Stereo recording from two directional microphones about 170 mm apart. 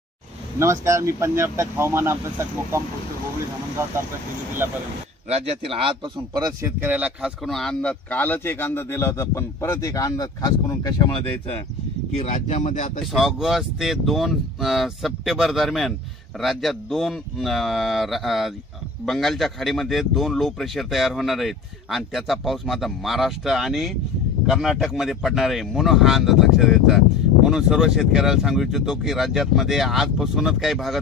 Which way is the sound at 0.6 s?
15° right (ahead or behind).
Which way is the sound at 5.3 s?
35° right (ahead or behind).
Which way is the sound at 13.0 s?
Centre (ahead or behind).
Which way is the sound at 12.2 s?
45° left (ahead or behind).